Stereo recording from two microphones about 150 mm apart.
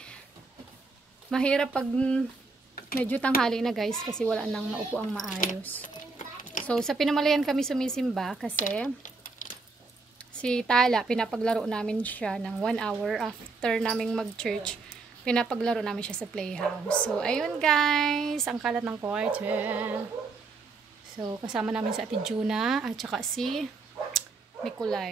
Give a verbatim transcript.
Mahirap pag medyo tanghali na guys kasi wala nang maupo ang maayos. So sa Pinamalayan kami sumisimba kasi si Tala, pinapaglaro namin siya ng one hour after naming mag-church. Pinapaglaro namin siya sa playhouse. So ayun guys, ang kalat ng kwarto. So kasama namin sa Ate Juna at saka si Nicolay.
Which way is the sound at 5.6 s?
10° left (ahead or behind).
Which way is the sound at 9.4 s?
60° left (ahead or behind).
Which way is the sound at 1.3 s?
5° left (ahead or behind).